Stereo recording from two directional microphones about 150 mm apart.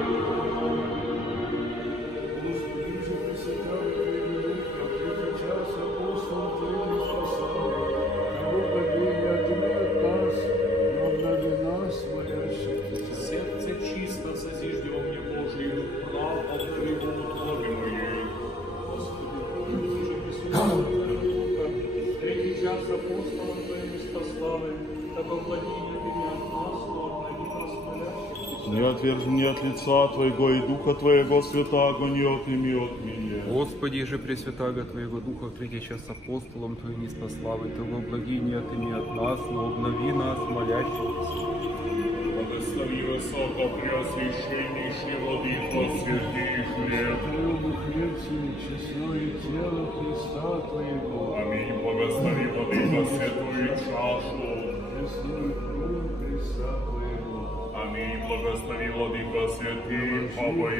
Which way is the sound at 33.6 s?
Centre (ahead or behind).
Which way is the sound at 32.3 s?
75° left (ahead or behind).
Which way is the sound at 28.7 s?
90° left.